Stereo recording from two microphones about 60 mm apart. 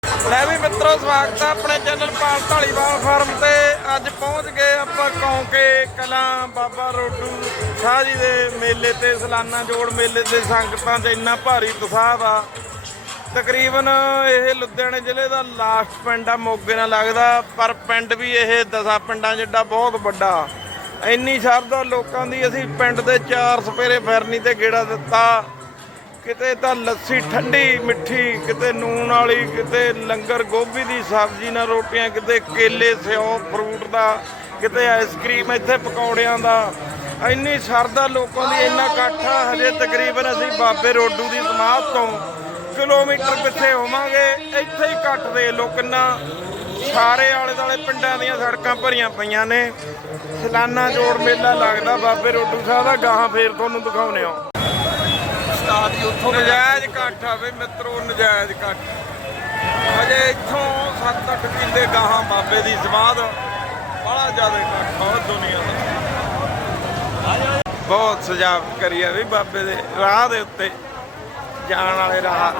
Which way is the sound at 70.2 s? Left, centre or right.
Centre.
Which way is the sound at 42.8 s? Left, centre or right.
Left.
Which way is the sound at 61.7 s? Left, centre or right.
Left.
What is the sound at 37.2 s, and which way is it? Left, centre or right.
A man's voice, centre.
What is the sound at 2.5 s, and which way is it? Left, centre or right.
A man's voice, left.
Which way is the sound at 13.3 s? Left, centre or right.
Left.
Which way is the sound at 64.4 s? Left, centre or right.
Left.